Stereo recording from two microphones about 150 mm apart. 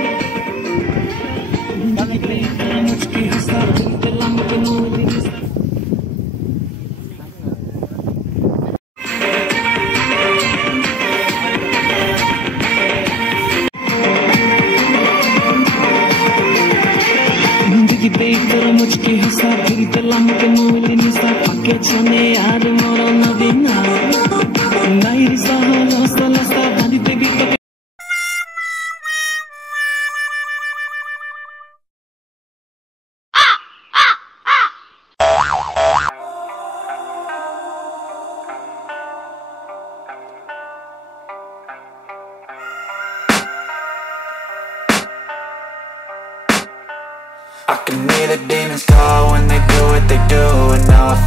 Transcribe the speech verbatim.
मुझके हंसा फिर तलाम के मोहली निसा पके छने यार मोर नदीना नाइर सहल सलसा बांधते भी तो I can hear the demons call when they do what they do, and now I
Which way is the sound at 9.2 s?
5° left (ahead or behind).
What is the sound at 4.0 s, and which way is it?
Music, 25° right (ahead or behind).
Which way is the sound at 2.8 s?
5° right (ahead or behind).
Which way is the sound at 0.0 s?
55° left (ahead or behind).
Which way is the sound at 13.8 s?
35° left (ahead or behind).